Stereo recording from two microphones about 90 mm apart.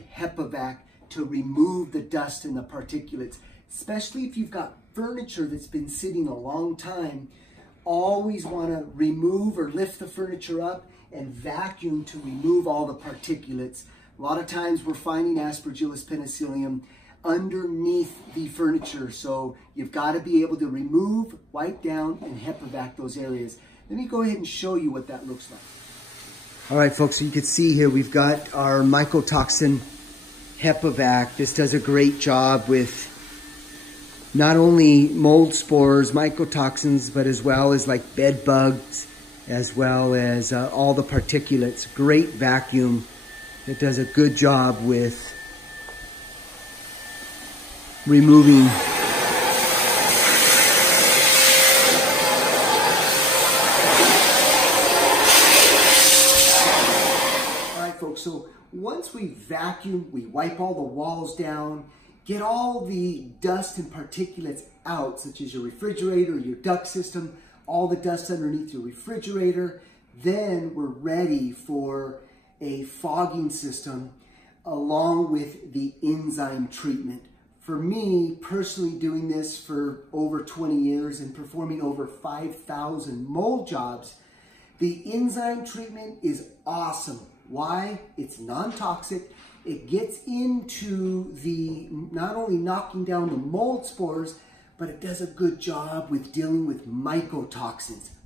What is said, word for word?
HEPA-Vac to remove the dust and the particulates, especially if you've got furniture that's been sitting a long time. Always want to remove or lift the furniture up and vacuum to remove all the particulates. A lot of times we're finding Aspergillus penicillium underneath the furniture, so you've got to be able to remove, wipe down, and HEPA-Vac those areas. Let me go ahead and show you what that looks like. All right, folks, so you can see here we've got our mycotoxin HEPA-Vac. This does a great job with not only mold spores, mycotoxins, but as well as like bed bugs, as well as uh, all the particulates. Great vacuum that does a good job with removing all right, folks, so once we vacuum, we wipe all the walls down, get all the dust and particulates out, such as your refrigerator, your duct system, all the dust underneath your refrigerator. Then we're ready for a fogging system along with the enzyme treatment. For me, personally, doing this for over twenty years and performing over five thousand mold jobs, the enzyme treatment is awesome. Why? It's non-toxic. It gets into the, not only knocking down the mold spores, but it does a good job with dealing with mycotoxins.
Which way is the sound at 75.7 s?
25° left (ahead or behind).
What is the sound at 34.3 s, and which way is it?
Speech, 20° left (ahead or behind).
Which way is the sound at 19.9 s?
10° left (ahead or behind).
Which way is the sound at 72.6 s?
20° left (ahead or behind).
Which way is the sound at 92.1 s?
25° left (ahead or behind).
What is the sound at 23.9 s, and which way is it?
Speech, 10° left (ahead or behind).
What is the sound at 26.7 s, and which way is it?
Speech, 25° left (ahead or behind).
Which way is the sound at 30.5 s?
20° left (ahead or behind).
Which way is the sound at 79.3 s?
25° left (ahead or behind).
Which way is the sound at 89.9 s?
20° left (ahead or behind).